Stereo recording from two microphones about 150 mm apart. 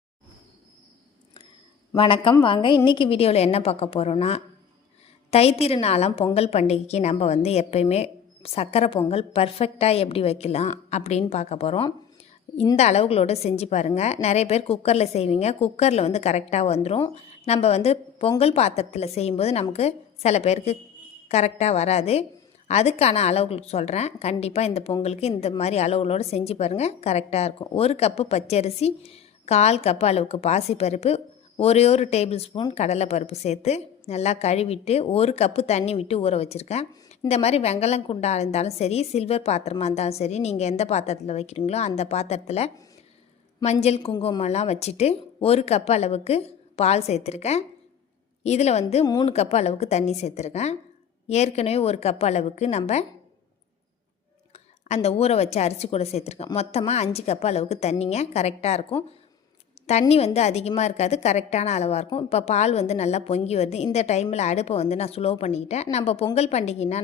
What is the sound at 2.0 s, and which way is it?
A woman's voice, 35° left (ahead or behind).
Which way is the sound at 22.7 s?
45° left (ahead or behind).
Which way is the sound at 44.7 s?
45° left (ahead or behind).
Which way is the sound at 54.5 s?
45° left (ahead or behind).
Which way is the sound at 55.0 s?
45° left (ahead or behind).